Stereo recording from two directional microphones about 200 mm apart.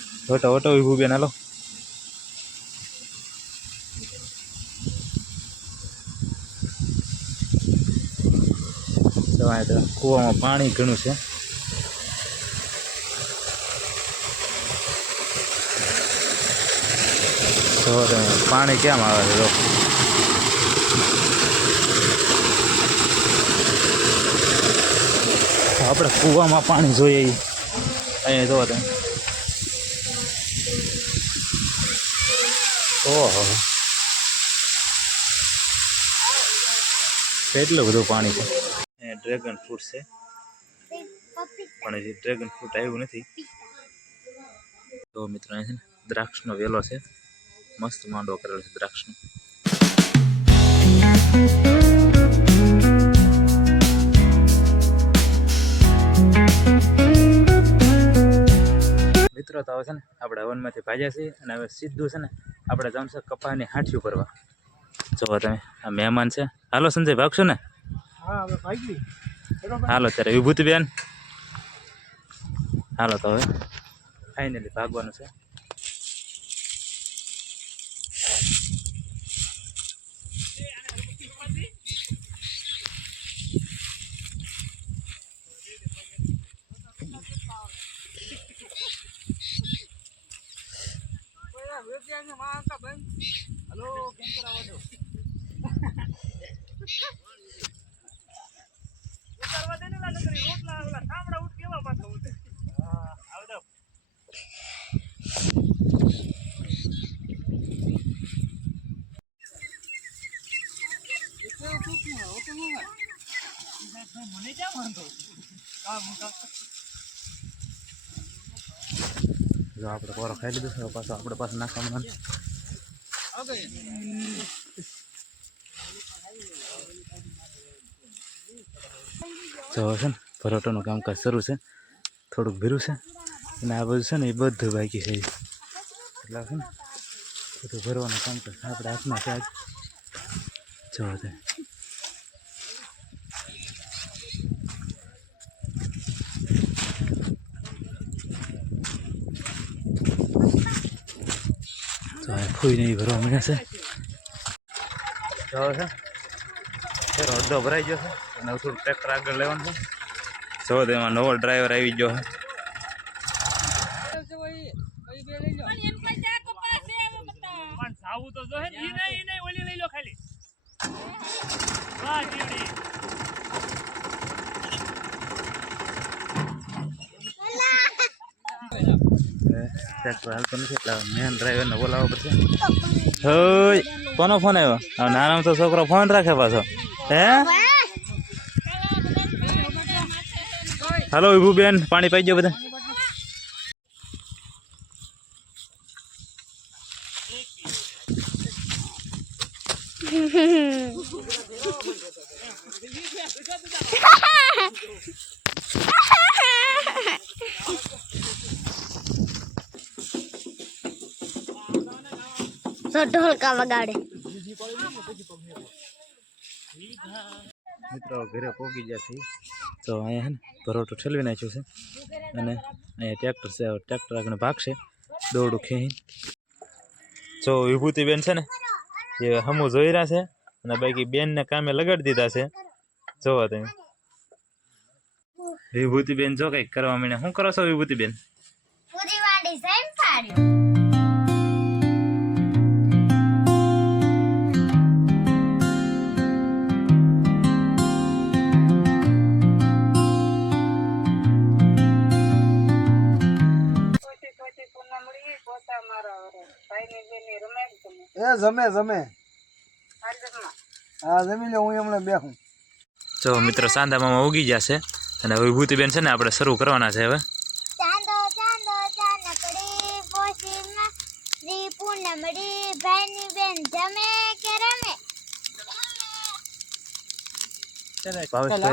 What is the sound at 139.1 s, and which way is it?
Speech, 5° left (ahead or behind).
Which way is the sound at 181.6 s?
20° right (ahead or behind).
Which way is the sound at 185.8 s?
10° right (ahead or behind).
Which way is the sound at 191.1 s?
10° right (ahead or behind).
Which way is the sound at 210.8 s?
35° left (ahead or behind).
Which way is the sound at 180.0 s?
Centre (ahead or behind).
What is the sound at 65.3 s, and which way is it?
Speech, 5° right (ahead or behind).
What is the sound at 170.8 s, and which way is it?
Vehicle, 10° right (ahead or behind).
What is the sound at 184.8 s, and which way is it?
A man's voice, centre (ahead or behind).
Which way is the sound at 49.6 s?
Centre (ahead or behind).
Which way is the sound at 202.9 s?
Centre (ahead or behind).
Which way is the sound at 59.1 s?
Centre (ahead or behind).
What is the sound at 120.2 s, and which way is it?
Speech, 5° left (ahead or behind).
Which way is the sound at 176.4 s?
5° left (ahead or behind).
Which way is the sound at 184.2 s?
20° right (ahead or behind).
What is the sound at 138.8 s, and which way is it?
Speech, 15° left (ahead or behind).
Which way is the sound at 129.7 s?
5° right (ahead or behind).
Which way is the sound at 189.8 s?
40° right (ahead or behind).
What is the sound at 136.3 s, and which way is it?
Speech, 5° right (ahead or behind).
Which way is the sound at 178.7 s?
30° left (ahead or behind).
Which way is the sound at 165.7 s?
60° right (ahead or behind).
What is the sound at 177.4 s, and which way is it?
Baby laughter, 55° left (ahead or behind).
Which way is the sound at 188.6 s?
35° right (ahead or behind).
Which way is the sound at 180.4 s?
15° right (ahead or behind).